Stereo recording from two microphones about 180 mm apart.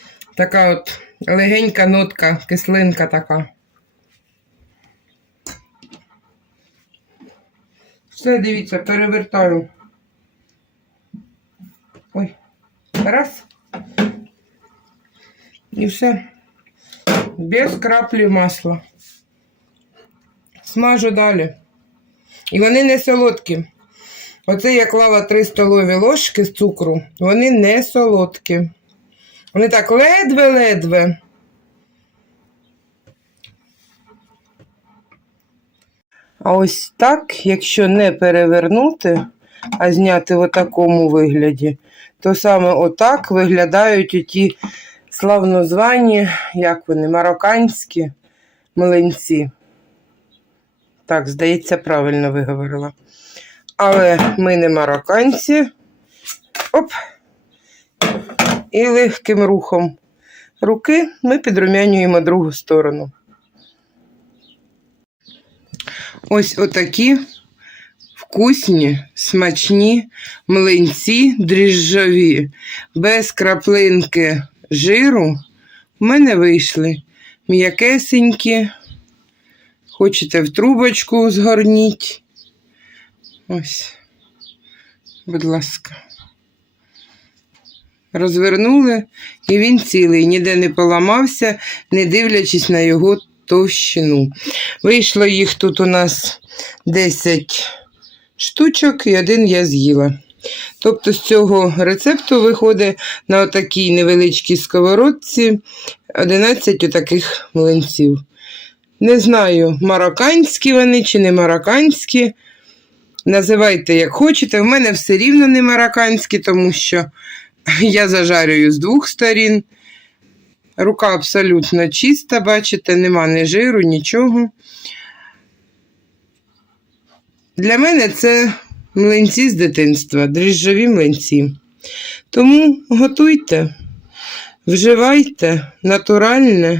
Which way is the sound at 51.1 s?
5° right (ahead or behind).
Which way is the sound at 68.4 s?
10° left (ahead or behind).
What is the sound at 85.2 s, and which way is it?
Speech, 5° left (ahead or behind).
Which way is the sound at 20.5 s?
45° left (ahead or behind).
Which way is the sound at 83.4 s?
5° left (ahead or behind).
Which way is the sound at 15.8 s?
75° left (ahead or behind).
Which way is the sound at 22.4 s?
50° left (ahead or behind).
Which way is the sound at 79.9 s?
5° left (ahead or behind).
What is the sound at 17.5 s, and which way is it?
Speech, 60° left (ahead or behind).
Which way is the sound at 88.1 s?
5° left (ahead or behind).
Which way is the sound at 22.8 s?
50° left (ahead or behind).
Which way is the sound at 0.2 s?
60° left (ahead or behind).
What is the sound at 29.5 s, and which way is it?
Speech, 50° left (ahead or behind).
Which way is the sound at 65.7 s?
5° left (ahead or behind).